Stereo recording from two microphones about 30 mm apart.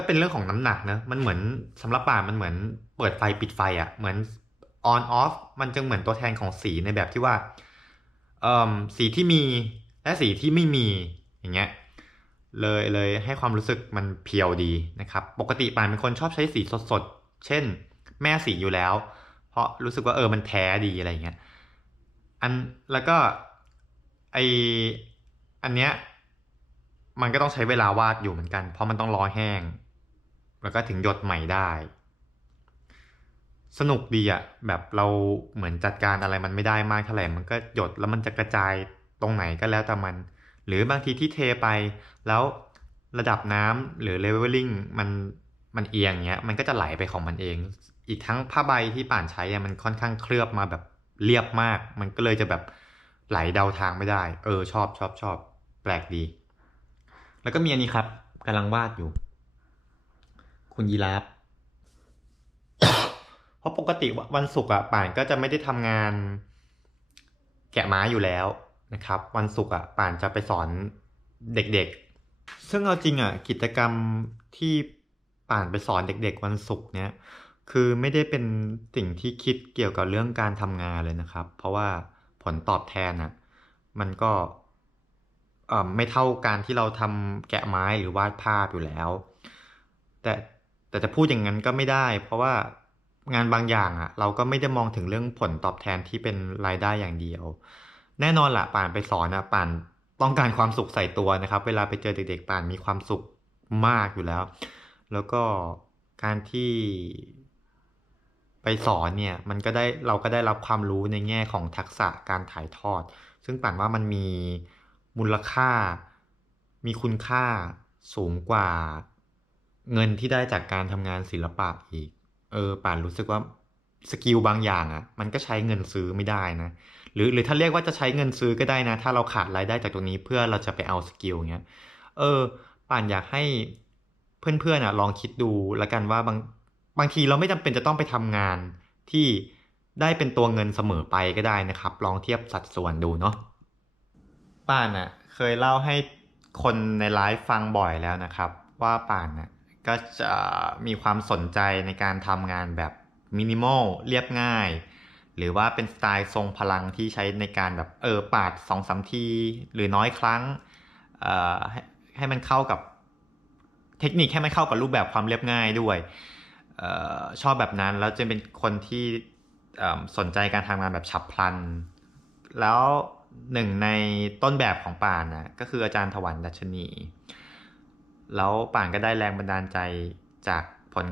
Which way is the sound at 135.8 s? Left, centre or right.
Right.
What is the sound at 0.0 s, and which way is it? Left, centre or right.
Speech, right.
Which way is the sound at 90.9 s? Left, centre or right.
Right.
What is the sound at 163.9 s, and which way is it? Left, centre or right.
Speech, right.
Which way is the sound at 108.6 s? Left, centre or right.
Right.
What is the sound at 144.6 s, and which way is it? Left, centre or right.
Speech, centre.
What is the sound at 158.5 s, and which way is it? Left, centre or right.
Speech, right.